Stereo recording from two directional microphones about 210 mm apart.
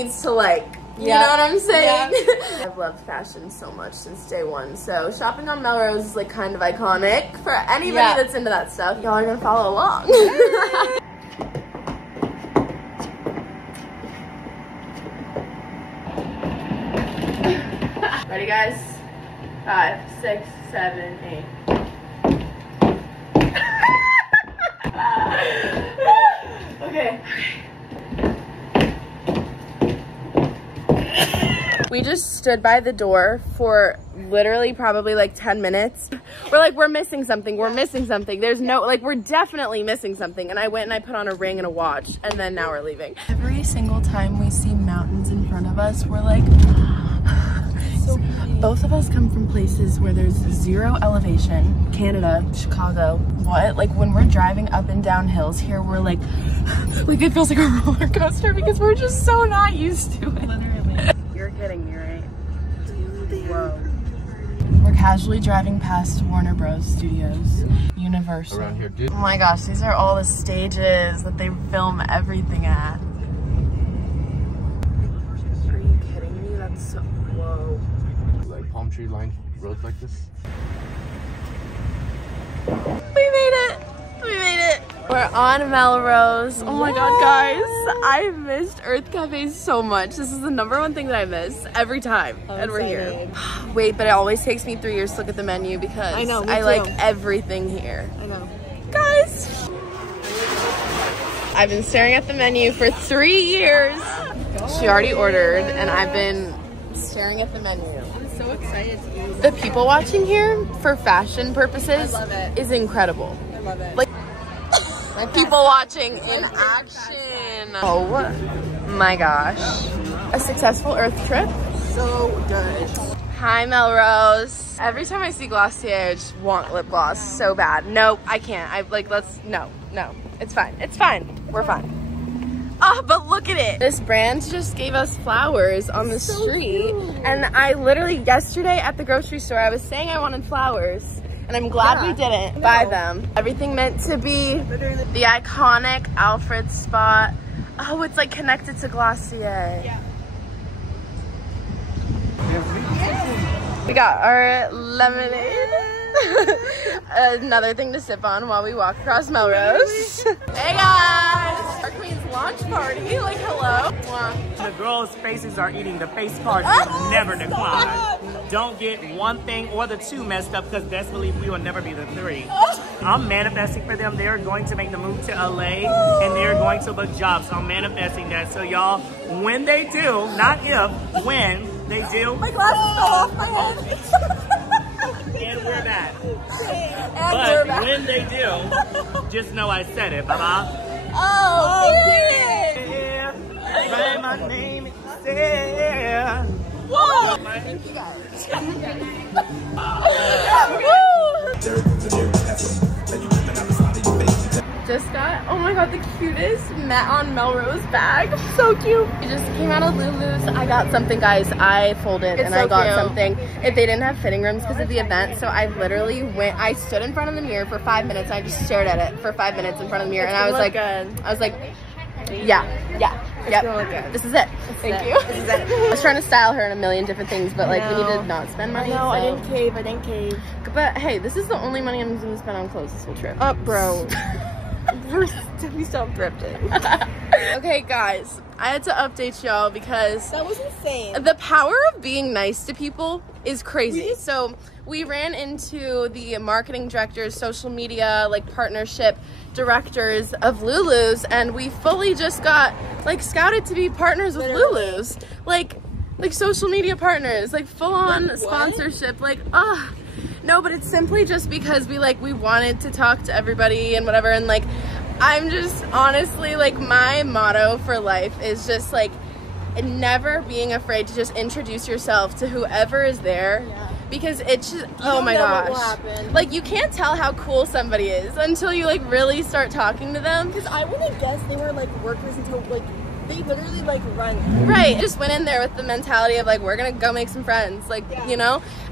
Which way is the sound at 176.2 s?
10° right (ahead or behind).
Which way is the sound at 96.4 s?
Centre (ahead or behind).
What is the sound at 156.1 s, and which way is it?
Speech, 20° right (ahead or behind).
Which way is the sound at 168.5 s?
10° right (ahead or behind).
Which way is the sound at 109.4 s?
Centre (ahead or behind).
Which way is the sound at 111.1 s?
5° right (ahead or behind).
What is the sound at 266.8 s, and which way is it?
A woman's voice, centre (ahead or behind).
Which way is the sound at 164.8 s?
10° right (ahead or behind).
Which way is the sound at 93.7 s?
5° left (ahead or behind).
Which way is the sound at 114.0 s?
Centre (ahead or behind).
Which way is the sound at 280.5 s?
25° left (ahead or behind).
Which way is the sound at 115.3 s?
15° right (ahead or behind).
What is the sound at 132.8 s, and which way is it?
A woman's voice, 5° left (ahead or behind).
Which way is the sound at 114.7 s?
20° right (ahead or behind).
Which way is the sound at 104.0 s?
Centre (ahead or behind).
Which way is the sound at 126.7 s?
15° left (ahead or behind).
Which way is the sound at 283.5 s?
25° left (ahead or behind).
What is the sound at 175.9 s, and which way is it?
Speech, 15° left (ahead or behind).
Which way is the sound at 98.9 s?
Centre (ahead or behind).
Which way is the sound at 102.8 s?
10° right (ahead or behind).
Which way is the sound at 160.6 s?
5° left (ahead or behind).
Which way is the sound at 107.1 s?
20° right (ahead or behind).